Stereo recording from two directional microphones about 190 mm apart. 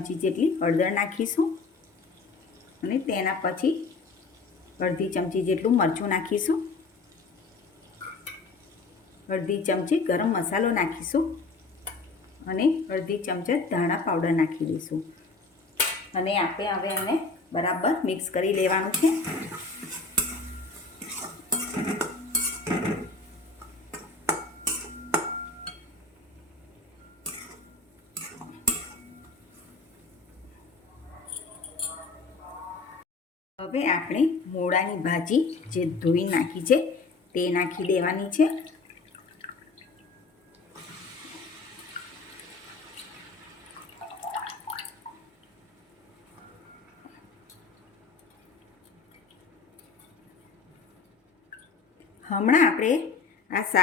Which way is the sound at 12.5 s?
50° left (ahead or behind).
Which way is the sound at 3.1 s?
50° left (ahead or behind).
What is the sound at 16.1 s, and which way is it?
Dishes, 30° left (ahead or behind).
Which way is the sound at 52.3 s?
40° left (ahead or behind).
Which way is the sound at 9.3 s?
40° left (ahead or behind).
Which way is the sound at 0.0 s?
40° left (ahead or behind).